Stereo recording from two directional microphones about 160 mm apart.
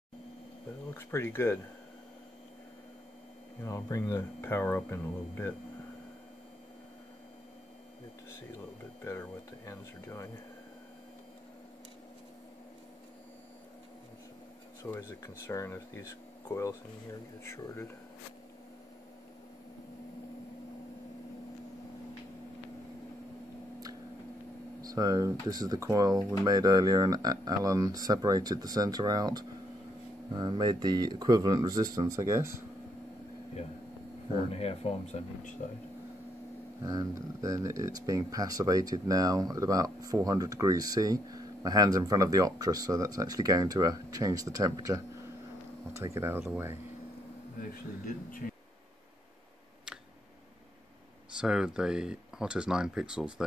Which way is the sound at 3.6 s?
20° left (ahead or behind).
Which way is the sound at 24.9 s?
25° right (ahead or behind).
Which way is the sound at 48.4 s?
60° left (ahead or behind).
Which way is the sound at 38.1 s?
20° right (ahead or behind).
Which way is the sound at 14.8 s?
15° left (ahead or behind).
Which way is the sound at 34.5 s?
40° left (ahead or behind).